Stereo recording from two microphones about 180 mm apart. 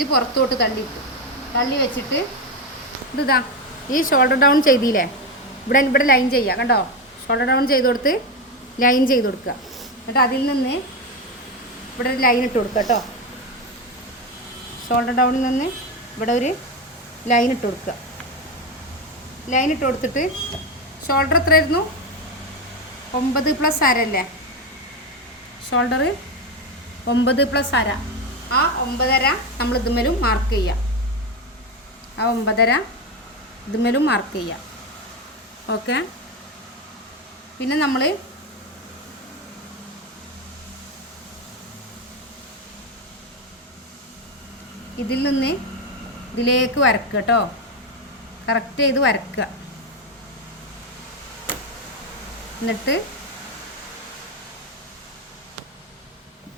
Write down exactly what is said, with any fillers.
ഇത് പുറത്തോട്ട് തള്ളിയിട്ടു. തള്ളി വെച്ചിട്ട് ഇതാ ഈ ഷോൾഡർ ഡൗൺ ചെയ്തില്ലേ, ഇവിടെ ഇവിടെ ലൈൻ ചെയ്യുക കണ്ടോ. ഷോൾഡർ ഡൗൺ ചെയ്ത് കൊടുത്ത് ലൈൻ ചെയ്ത് കൊടുക്കുക. എന്നിട്ട് അതിൽ നിന്ന് ഇവിടെ ഒരു ലൈൻ ഇട്ട് കൊടുക്കുക കേട്ടോ. ഷോൾഡർ ഡൗണിൽ നിന്ന് ഇവിടെ ഒരു ലൈൻ ഇട്ട് കൊടുക്കുക. ലൈൻ ഇട്ട് കൊടുത്തിട്ട് ഷോൾഡർ എത്രയായിരുന്നു? ഒമ്പത് പ്ലസ് അരല്ലേ ഷോൾഡർ? ഒമ്പത് പ്ലസ് അര. ആ ഒമ്പതര നമ്മൾ ഇതുമേലും മാർക്ക് ചെയ്യാം. ആ ഒമ്പതര ഇതുമേലും മാർക്ക് ചെയ്യാം. ഓക്കെ. പിന്നെ നമ്മൾ ഇതിൽ നിന്ന് ഇതിലേക്ക് വരക്കുക കേട്ടോ. കറക്റ്റ് ചെയ്ത് വരക്കുക. എന്നിട്ട്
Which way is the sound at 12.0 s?
50° left (ahead or behind).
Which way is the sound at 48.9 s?
80° left.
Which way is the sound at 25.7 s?
90° left.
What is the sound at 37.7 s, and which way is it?
Speech, 70° left (ahead or behind).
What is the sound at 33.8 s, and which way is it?
A woman's voice, 70° left (ahead or behind).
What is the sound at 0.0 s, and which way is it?
A woman's voice, 65° left (ahead or behind).